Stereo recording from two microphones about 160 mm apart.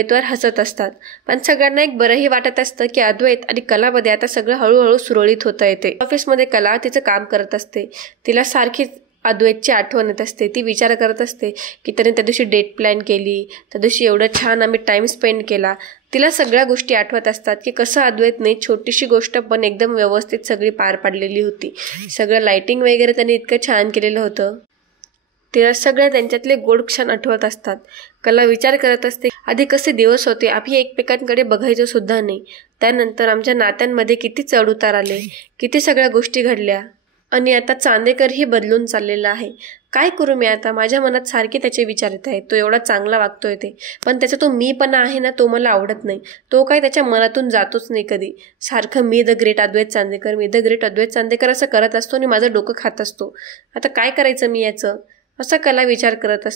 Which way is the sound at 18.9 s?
55° right (ahead or behind).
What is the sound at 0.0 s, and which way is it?
A woman's voice, 60° right (ahead or behind).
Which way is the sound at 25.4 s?
60° right (ahead or behind).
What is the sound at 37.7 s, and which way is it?
A woman's voice, 55° right (ahead or behind).